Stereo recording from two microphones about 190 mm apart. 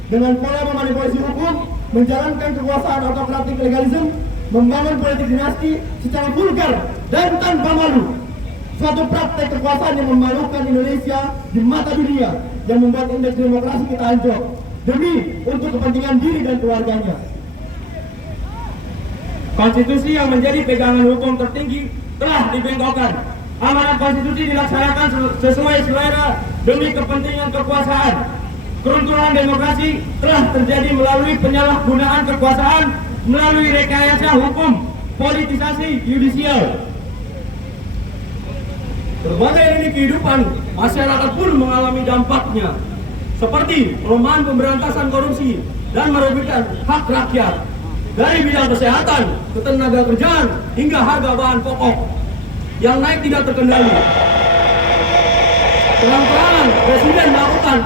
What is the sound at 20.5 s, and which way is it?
Speech, 45° right (ahead or behind).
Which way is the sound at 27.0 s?
40° right (ahead or behind).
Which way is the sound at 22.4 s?
35° right (ahead or behind).